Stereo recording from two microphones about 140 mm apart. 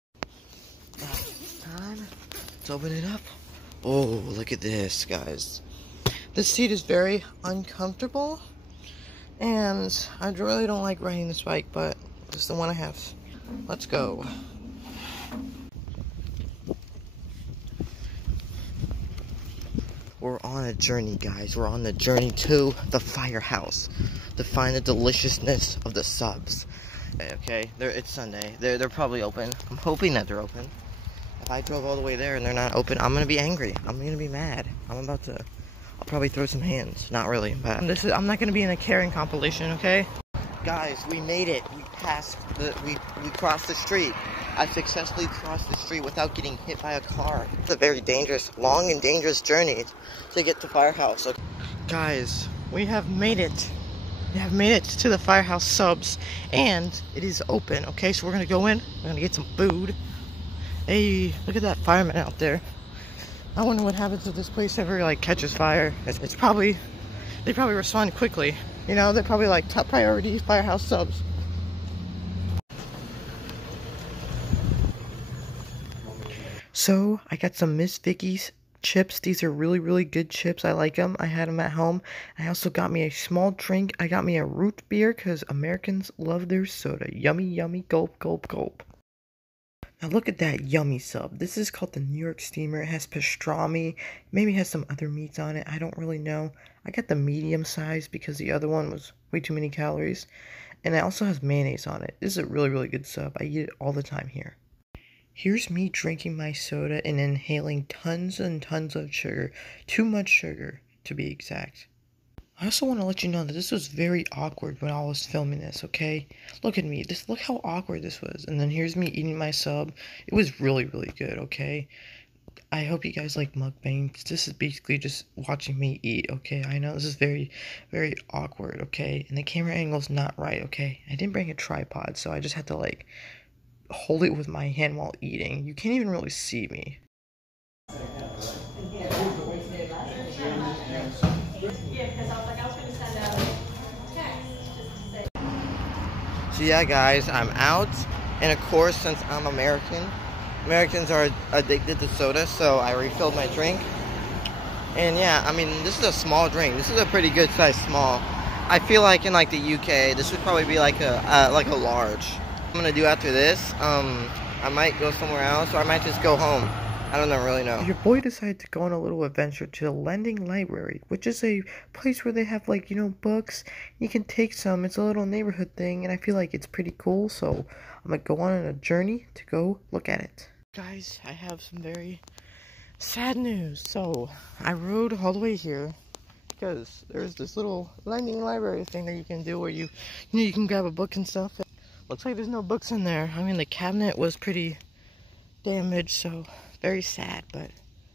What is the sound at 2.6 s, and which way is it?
Speech, 5° right (ahead or behind).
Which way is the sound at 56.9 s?
25° left (ahead or behind).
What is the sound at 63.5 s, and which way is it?
Speech, 35° left (ahead or behind).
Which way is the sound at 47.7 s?
15° left (ahead or behind).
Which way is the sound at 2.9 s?
5° left (ahead or behind).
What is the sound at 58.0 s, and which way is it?
Speech, centre (ahead or behind).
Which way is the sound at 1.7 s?
15° right (ahead or behind).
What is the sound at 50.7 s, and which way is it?
Speech, 75° left (ahead or behind).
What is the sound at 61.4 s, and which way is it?
Speech, 10° right (ahead or behind).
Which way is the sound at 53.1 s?
10° left (ahead or behind).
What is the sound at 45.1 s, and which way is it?
Speech, 5° right (ahead or behind).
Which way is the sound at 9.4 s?
10° left (ahead or behind).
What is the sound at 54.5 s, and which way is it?
Speech, 5° left (ahead or behind).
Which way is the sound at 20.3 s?
15° left (ahead or behind).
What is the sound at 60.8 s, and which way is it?
Speech, 5° left (ahead or behind).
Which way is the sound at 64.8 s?
5° left (ahead or behind).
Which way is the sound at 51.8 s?
5° right (ahead or behind).